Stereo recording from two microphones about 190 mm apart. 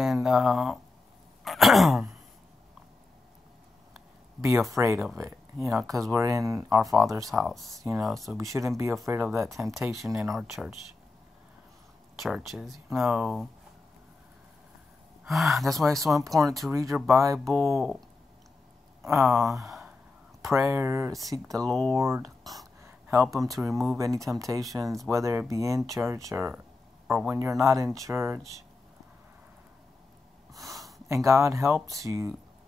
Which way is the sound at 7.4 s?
Centre (ahead or behind).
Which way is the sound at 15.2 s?
Centre (ahead or behind).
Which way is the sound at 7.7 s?
15° right (ahead or behind).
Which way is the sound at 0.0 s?
Centre (ahead or behind).